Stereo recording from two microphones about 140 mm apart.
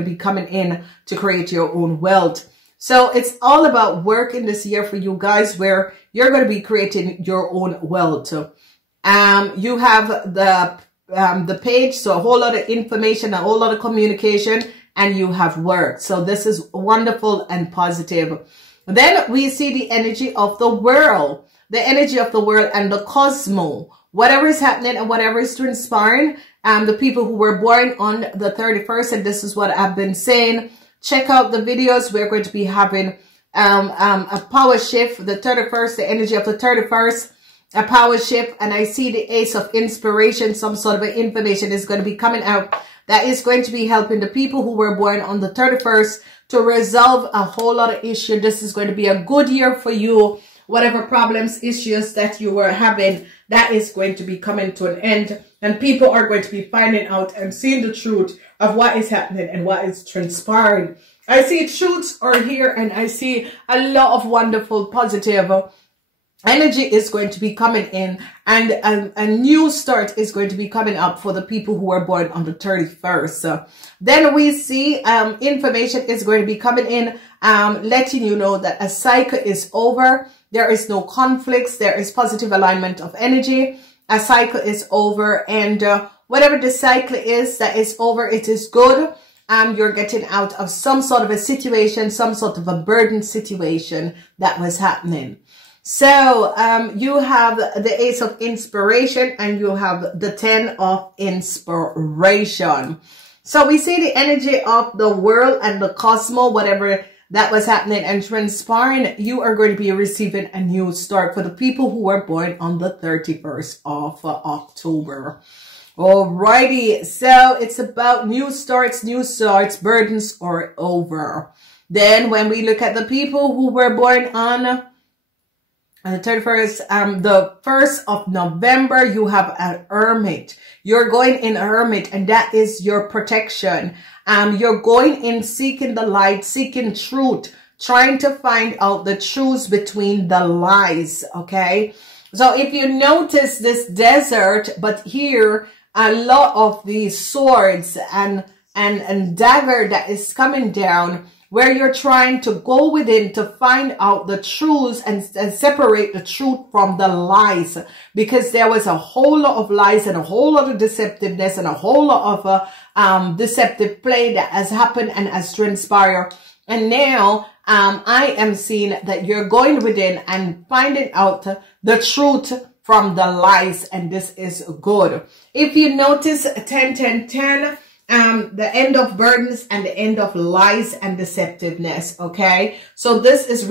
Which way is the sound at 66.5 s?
30° right (ahead or behind).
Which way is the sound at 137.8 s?
25° right (ahead or behind).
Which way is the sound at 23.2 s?
30° right (ahead or behind).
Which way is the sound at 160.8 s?
35° right (ahead or behind).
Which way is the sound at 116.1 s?
30° right (ahead or behind).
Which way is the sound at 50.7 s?
65° right (ahead or behind).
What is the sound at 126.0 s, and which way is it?
Speech, 25° right (ahead or behind).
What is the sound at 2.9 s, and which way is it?
Speech, 30° right (ahead or behind).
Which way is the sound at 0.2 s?
30° right (ahead or behind).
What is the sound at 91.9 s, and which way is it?
Speech, 25° right (ahead or behind).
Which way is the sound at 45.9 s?
25° right (ahead or behind).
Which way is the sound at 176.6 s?
70° right (ahead or behind).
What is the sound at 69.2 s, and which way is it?
Speech, 30° right (ahead or behind).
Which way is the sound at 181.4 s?
45° right (ahead or behind).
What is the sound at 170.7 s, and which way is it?
Speech, 35° right (ahead or behind).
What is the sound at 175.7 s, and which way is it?
Speech, 35° right (ahead or behind).